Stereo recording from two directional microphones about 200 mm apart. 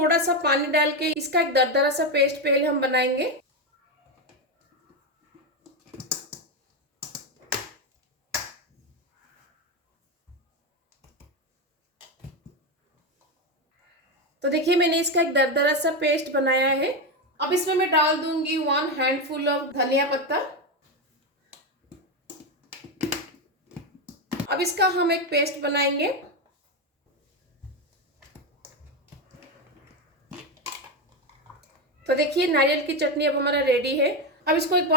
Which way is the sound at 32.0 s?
55° right (ahead or behind).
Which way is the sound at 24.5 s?
55° right (ahead or behind).